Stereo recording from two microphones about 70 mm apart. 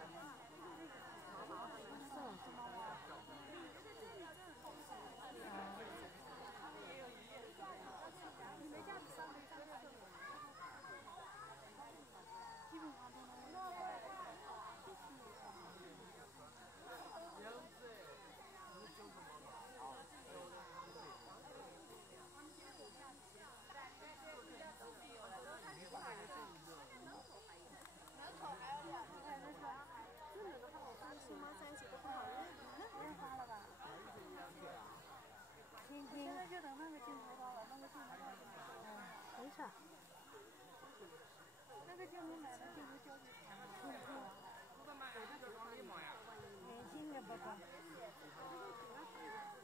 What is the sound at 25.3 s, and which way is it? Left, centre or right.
Snake, right.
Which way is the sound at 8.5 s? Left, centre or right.
Right.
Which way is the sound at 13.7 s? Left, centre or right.
Right.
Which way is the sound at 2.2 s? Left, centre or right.
Right.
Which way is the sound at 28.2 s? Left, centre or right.
Right.